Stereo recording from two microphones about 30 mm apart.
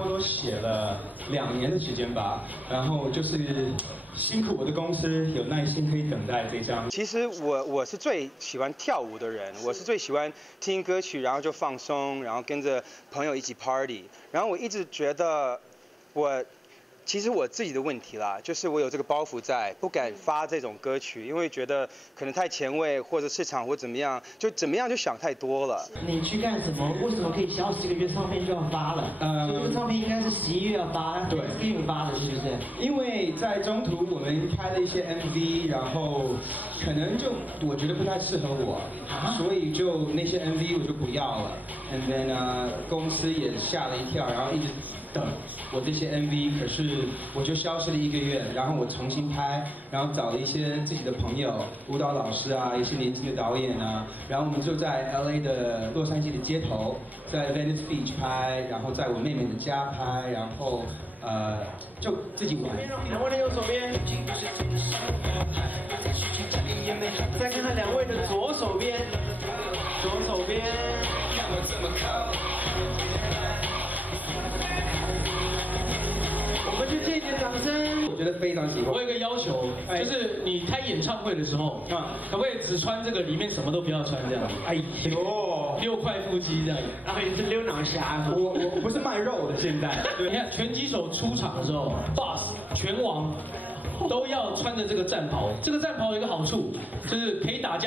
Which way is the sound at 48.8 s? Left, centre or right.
Right.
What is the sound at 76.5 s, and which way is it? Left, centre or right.
Music, right.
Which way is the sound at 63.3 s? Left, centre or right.
Right.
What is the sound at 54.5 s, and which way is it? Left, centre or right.
A man's voice, right.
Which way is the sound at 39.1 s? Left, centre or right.
Right.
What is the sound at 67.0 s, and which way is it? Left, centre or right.
Speech, right.